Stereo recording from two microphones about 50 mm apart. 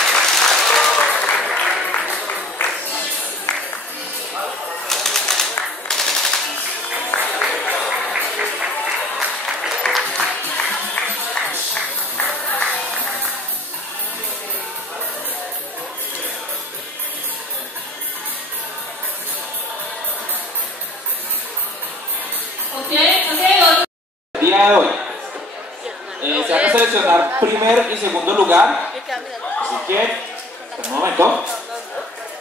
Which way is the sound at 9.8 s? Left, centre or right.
Centre.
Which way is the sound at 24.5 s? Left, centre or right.
Right.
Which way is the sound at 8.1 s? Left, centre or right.
Centre.